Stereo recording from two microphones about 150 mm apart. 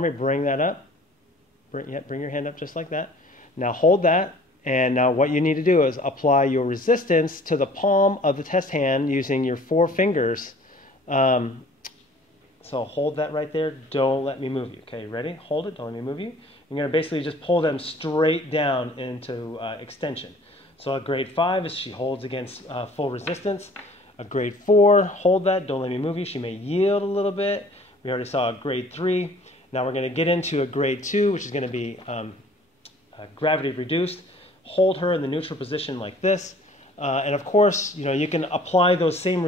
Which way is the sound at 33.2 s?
35° left (ahead or behind).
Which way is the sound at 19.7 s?
35° left (ahead or behind).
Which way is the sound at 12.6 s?
40° left (ahead or behind).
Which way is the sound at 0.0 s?
55° left (ahead or behind).